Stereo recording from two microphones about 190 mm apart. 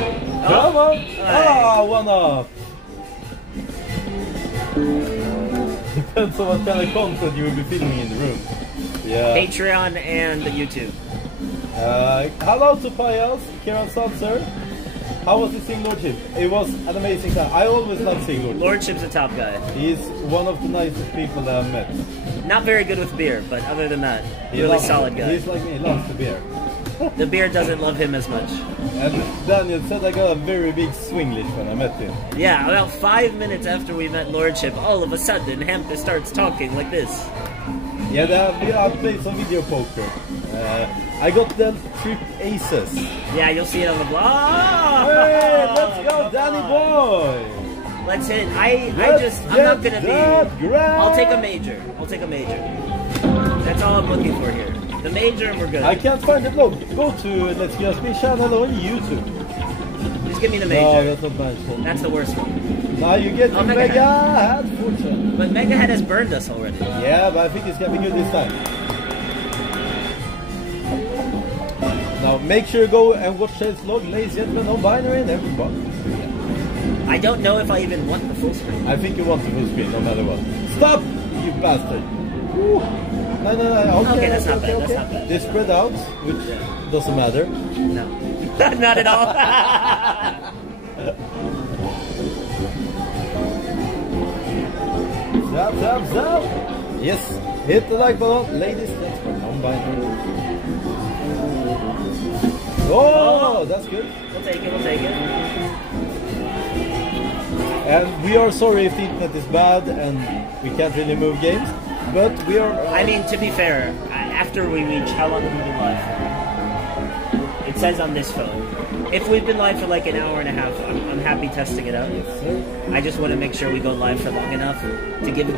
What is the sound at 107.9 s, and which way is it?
Speech, 40° left (ahead or behind).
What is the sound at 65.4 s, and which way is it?
Speech, 60° right (ahead or behind).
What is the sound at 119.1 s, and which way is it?
A man's voice, 55° right (ahead or behind).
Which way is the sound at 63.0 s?
45° left (ahead or behind).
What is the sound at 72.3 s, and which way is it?
Speech, 50° left (ahead or behind).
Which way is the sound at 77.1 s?
55° right (ahead or behind).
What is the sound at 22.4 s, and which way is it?
Speech, 55° right (ahead or behind).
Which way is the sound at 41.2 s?
50° left (ahead or behind).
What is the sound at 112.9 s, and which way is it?
A man's voice, 60° right (ahead or behind).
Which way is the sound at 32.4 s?
55° right (ahead or behind).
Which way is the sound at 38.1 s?
50° left (ahead or behind).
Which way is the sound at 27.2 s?
60° right (ahead or behind).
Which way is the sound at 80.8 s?
45° left (ahead or behind).